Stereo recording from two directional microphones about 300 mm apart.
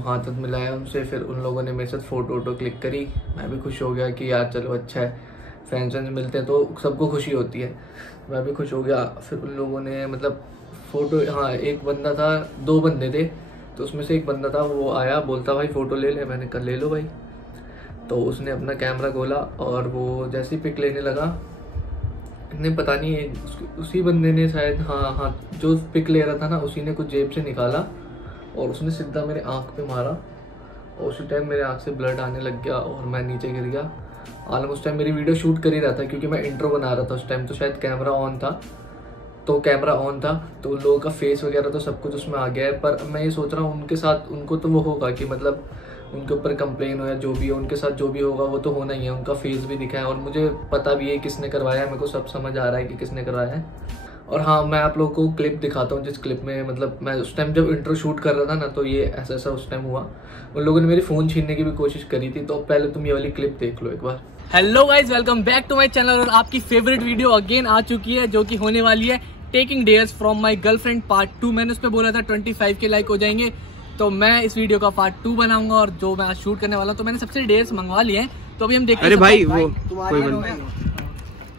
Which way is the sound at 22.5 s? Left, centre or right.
Centre.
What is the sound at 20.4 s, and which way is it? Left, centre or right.
Speech, centre.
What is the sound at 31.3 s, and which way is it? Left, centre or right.
Speech, centre.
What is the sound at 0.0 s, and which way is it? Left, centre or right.
Speech, centre.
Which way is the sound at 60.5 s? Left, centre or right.
Centre.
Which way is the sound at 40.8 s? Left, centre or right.
Centre.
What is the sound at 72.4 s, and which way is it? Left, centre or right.
Speech, centre.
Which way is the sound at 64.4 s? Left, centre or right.
Centre.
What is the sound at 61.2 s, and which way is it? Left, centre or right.
Speech, centre.